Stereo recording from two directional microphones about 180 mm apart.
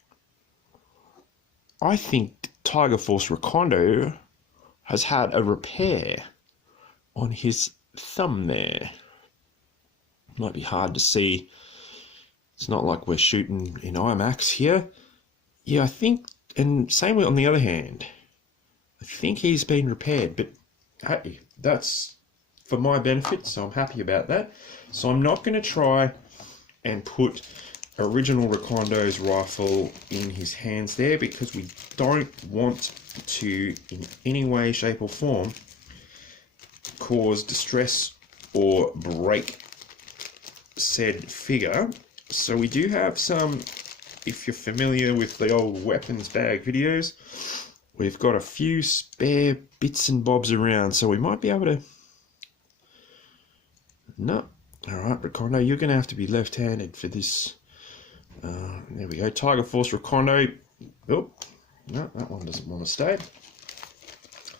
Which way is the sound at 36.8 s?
55° left (ahead or behind).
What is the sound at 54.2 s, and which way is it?
Speech, 45° left (ahead or behind).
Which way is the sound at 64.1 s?
60° left (ahead or behind).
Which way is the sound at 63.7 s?
60° left (ahead or behind).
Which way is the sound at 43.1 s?
50° left (ahead or behind).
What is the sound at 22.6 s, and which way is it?
Speech, 50° left (ahead or behind).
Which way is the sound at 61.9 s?
50° left (ahead or behind).